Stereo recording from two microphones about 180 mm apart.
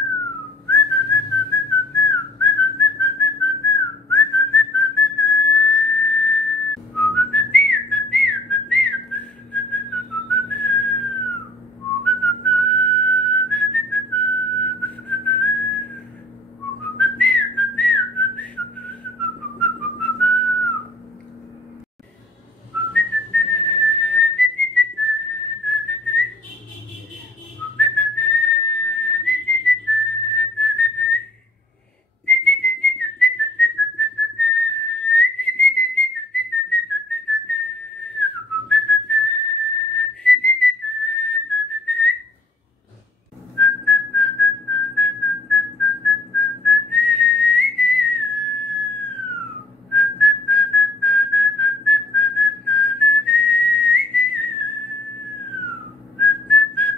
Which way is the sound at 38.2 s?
5° left (ahead or behind).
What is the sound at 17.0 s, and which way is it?
Whistling, 5° left (ahead or behind).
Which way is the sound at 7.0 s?
10° left (ahead or behind).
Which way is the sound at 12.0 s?
10° left (ahead or behind).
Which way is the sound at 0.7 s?
15° left (ahead or behind).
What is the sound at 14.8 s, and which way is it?
Whistling, 10° left (ahead or behind).